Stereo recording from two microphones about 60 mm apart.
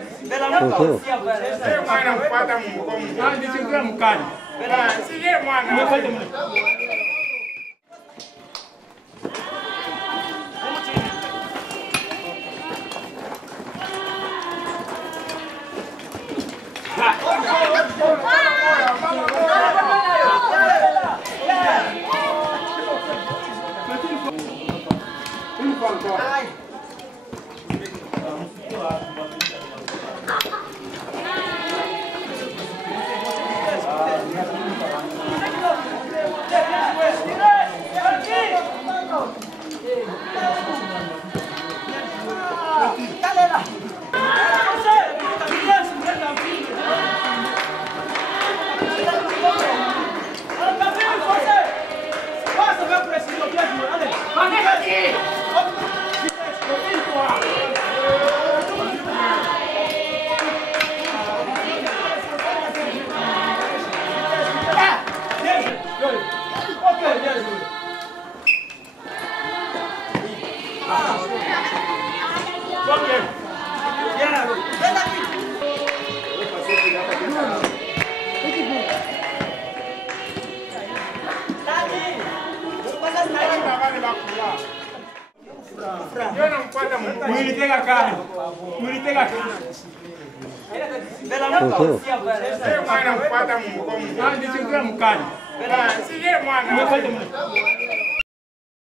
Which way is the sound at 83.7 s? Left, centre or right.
Centre.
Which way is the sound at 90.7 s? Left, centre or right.
Centre.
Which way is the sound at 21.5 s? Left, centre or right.
Centre.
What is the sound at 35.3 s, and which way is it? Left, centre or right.
Run, centre.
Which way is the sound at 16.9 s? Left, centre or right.
Centre.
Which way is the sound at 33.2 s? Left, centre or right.
Centre.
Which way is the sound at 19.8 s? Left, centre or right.
Centre.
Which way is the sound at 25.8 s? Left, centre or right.
Centre.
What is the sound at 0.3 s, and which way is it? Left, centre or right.
Speech, centre.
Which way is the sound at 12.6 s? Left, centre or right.
Centre.